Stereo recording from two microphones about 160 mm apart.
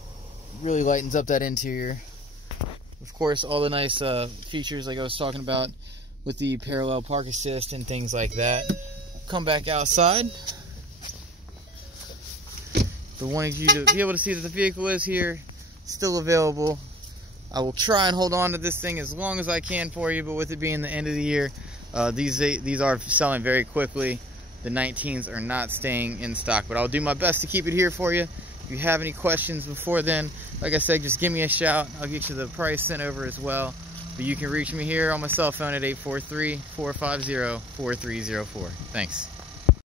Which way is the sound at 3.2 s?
30° right (ahead or behind).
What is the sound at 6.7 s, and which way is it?
Speech, 30° right (ahead or behind).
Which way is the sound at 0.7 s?
50° left (ahead or behind).